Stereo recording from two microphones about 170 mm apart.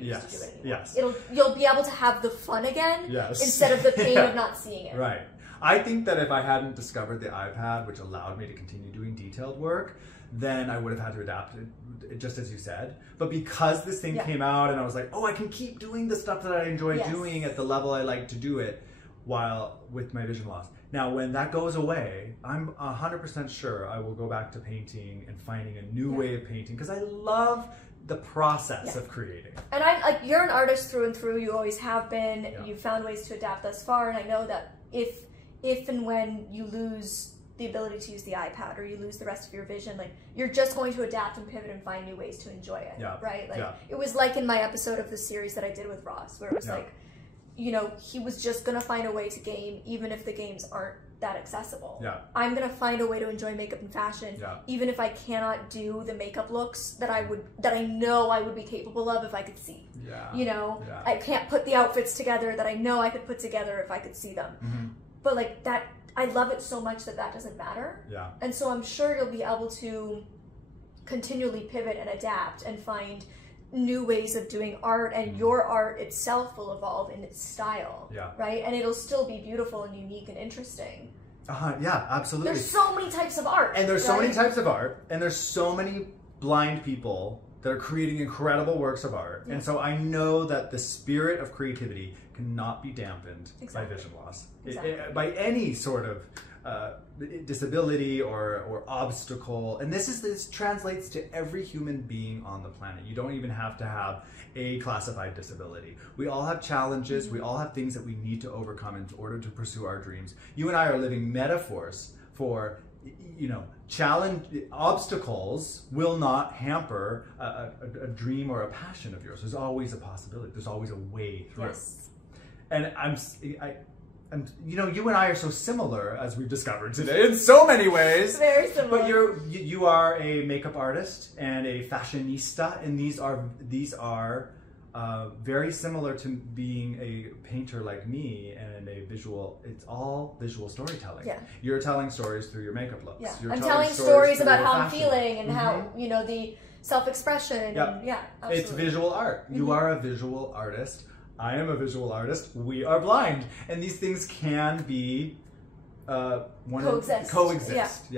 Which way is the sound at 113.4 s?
15° left (ahead or behind).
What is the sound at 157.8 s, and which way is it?
A woman's voice, 20° right (ahead or behind).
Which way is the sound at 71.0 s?
15° right (ahead or behind).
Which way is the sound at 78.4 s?
10° right (ahead or behind).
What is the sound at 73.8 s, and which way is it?
A woman's voice, 20° right (ahead or behind).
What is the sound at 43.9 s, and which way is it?
A woman's voice, 15° right (ahead or behind).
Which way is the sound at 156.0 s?
10° left (ahead or behind).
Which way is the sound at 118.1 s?
10° left (ahead or behind).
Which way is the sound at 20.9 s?
15° left (ahead or behind).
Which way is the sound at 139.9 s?
10° left (ahead or behind).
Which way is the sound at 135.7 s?
10° left (ahead or behind).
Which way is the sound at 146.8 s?
20° right (ahead or behind).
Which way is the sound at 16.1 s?
10° left (ahead or behind).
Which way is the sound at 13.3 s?
15° left (ahead or behind).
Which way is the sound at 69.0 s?
10° right (ahead or behind).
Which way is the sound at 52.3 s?
20° right (ahead or behind).